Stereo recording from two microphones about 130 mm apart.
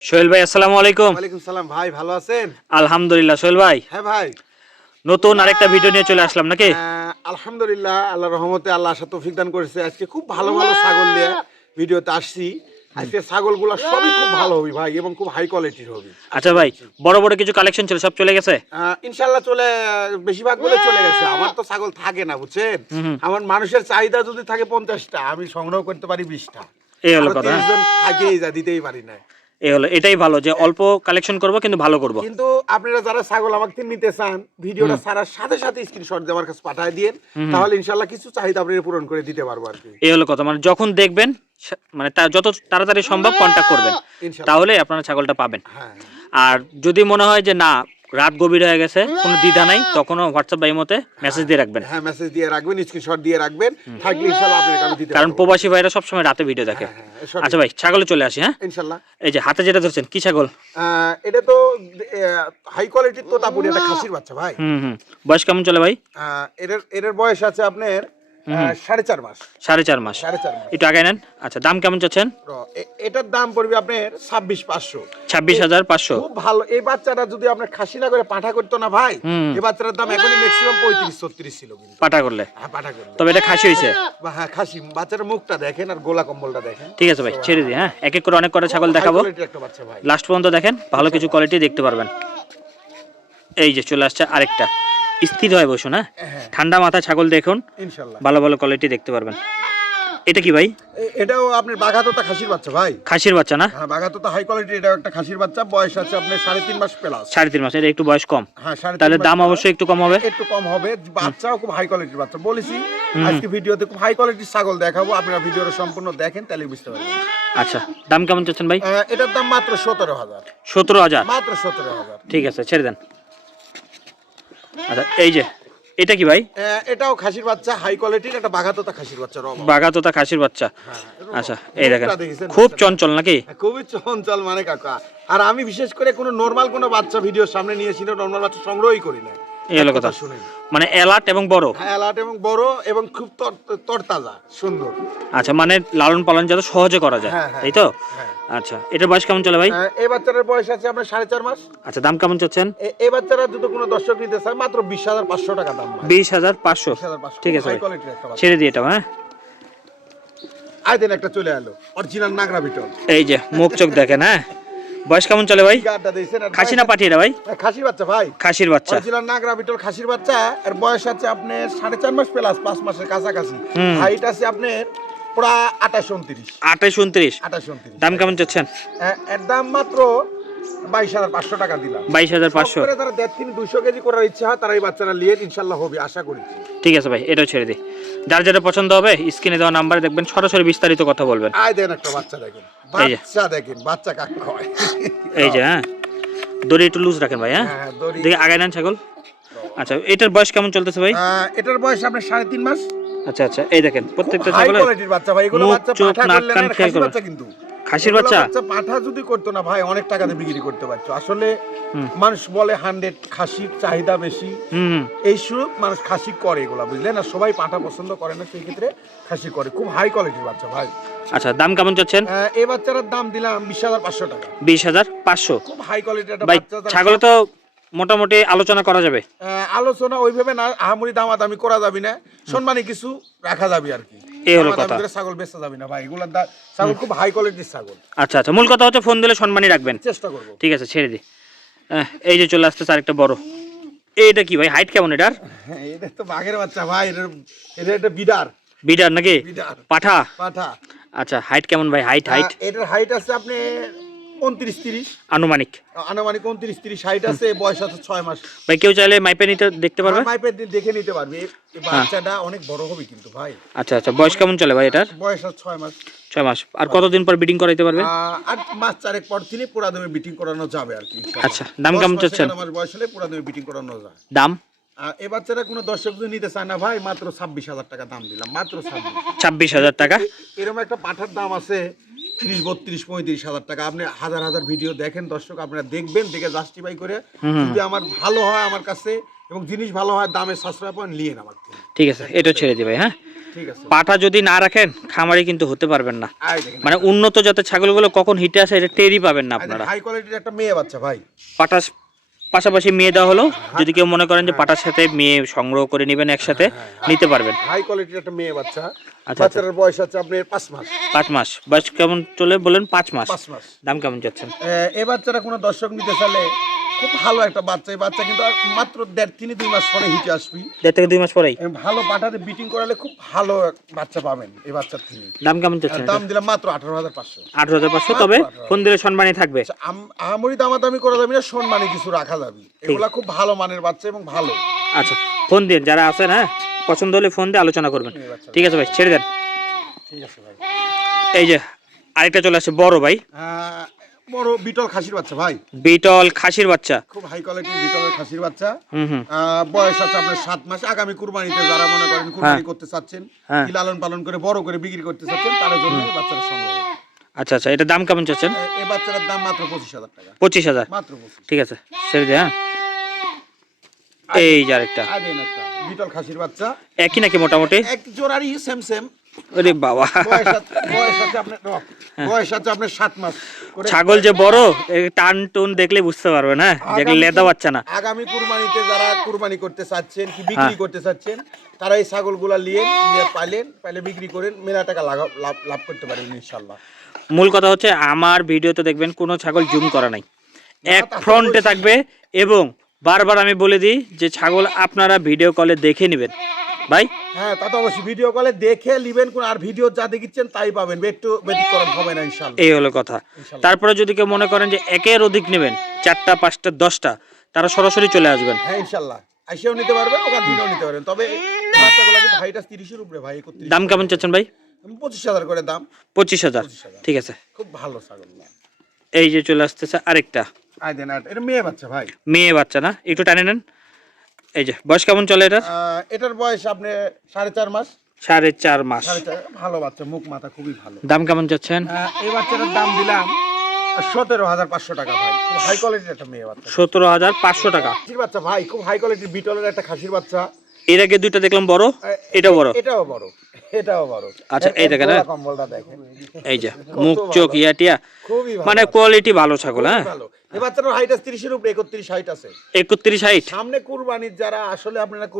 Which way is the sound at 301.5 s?
10° left (ahead or behind).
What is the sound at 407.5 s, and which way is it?
Speech, 5° left (ahead or behind).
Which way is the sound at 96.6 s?
5° right (ahead or behind).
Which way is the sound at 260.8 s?
15° left (ahead or behind).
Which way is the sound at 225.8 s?
Centre (ahead or behind).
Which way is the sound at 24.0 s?
5° left (ahead or behind).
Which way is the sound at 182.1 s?
10° right (ahead or behind).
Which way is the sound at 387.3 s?
5° left (ahead or behind).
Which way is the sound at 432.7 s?
5° right (ahead or behind).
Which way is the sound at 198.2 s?
5° left (ahead or behind).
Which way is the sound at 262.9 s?
5° left (ahead or behind).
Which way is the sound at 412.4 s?
Centre (ahead or behind).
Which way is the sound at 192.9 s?
Centre (ahead or behind).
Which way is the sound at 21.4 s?
Centre (ahead or behind).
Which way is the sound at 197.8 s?
15° left (ahead or behind).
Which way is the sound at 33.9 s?
15° left (ahead or behind).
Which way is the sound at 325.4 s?
20° left (ahead or behind).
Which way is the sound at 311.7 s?
10° left (ahead or behind).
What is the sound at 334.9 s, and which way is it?
Speech, 15° left (ahead or behind).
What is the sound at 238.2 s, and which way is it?
A man's voice, 5° left (ahead or behind).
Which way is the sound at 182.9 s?
20° left (ahead or behind).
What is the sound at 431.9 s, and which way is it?
Speech, 10° left (ahead or behind).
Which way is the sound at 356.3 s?
30° right (ahead or behind).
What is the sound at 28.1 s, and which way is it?
Speech, centre (ahead or behind).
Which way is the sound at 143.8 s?
5° right (ahead or behind).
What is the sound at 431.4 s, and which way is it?
A man's voice, 5° right (ahead or behind).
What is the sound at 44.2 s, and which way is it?
Speech, 5° left (ahead or behind).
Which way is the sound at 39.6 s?
5° right (ahead or behind).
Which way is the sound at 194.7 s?
25° left (ahead or behind).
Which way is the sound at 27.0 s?
Centre (ahead or behind).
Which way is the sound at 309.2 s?
20° left (ahead or behind).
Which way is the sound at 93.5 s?
Centre (ahead or behind).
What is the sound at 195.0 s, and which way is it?
Speech, 5° left (ahead or behind).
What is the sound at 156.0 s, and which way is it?
Speech, 25° left (ahead or behind).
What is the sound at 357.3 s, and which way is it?
Speech, 5° right (ahead or behind).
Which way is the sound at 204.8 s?
20° right (ahead or behind).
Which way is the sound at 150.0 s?
5° right (ahead or behind).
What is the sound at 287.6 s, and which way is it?
Speech, 5° left (ahead or behind).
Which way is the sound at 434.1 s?
15° left (ahead or behind).